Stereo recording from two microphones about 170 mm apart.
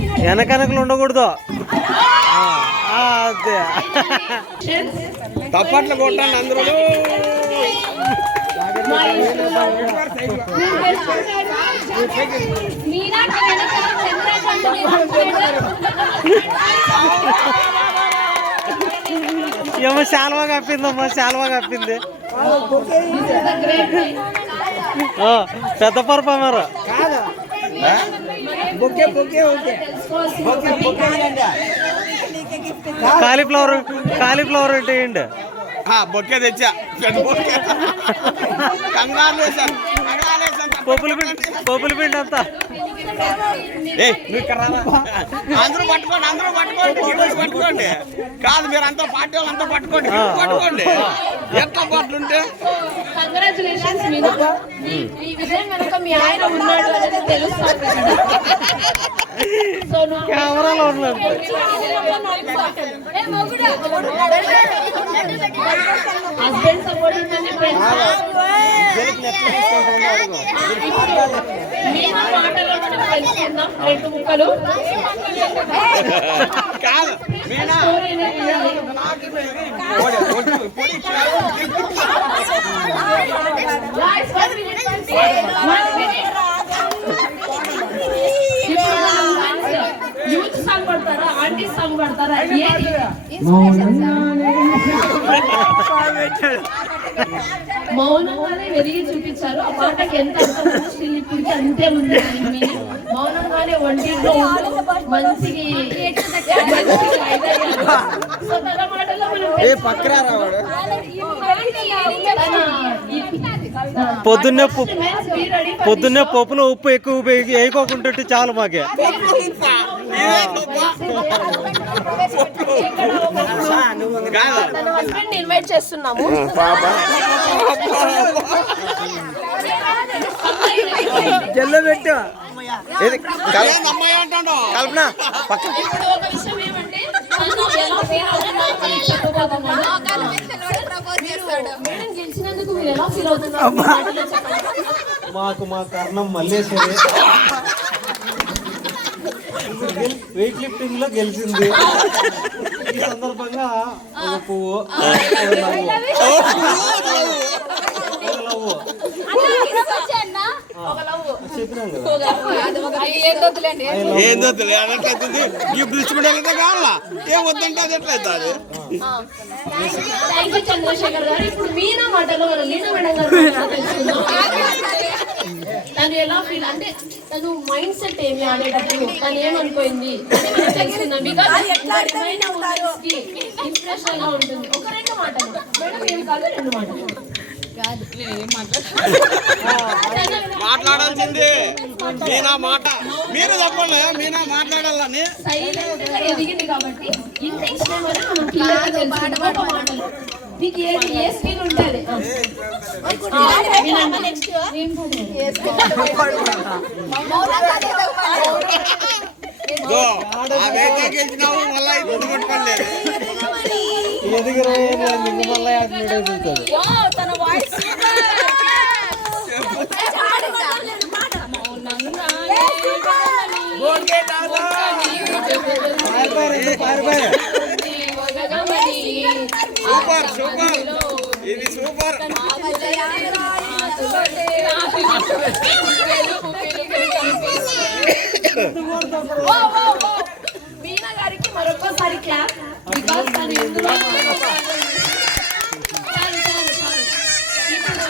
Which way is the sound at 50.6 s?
75° right (ahead or behind).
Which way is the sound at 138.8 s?
25° right (ahead or behind).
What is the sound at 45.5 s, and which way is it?
Speech, 90° right.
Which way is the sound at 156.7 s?
40° right (ahead or behind).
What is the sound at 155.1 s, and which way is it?
Speech, centre (ahead or behind).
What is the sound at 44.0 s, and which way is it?
A man's voice, 80° right.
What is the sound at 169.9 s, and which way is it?
Speech, 40° right (ahead or behind).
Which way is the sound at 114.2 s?
20° right (ahead or behind).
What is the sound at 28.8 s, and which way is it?
Speech, 55° left (ahead or behind).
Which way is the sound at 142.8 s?
20° right (ahead or behind).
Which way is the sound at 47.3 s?
90° right.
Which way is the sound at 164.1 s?
50° right (ahead or behind).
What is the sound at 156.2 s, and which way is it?
Speech, 45° right (ahead or behind).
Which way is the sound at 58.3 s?
75° right (ahead or behind).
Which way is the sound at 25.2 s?
5° right (ahead or behind).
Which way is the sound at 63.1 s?
30° right (ahead or behind).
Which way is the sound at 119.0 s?
90° right.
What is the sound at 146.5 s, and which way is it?
Speech, centre (ahead or behind).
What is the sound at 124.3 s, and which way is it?
Speech, 90° right.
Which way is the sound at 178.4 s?
50° right (ahead or behind).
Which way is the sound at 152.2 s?
5° left (ahead or behind).